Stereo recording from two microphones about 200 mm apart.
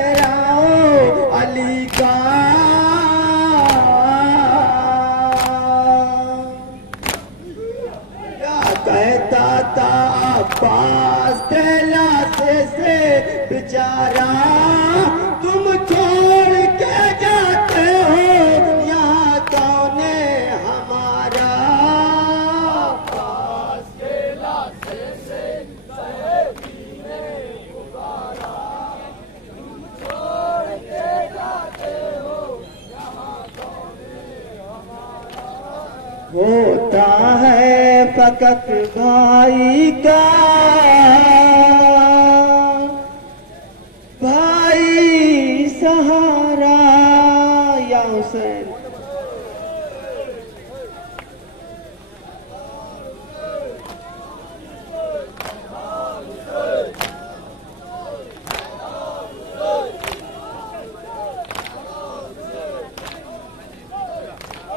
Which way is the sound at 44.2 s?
45° right (ahead or behind).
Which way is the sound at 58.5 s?
25° left (ahead or behind).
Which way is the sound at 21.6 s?
45° right (ahead or behind).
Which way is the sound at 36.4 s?
50° right (ahead or behind).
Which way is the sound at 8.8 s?
45° right (ahead or behind).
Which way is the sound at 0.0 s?
45° right (ahead or behind).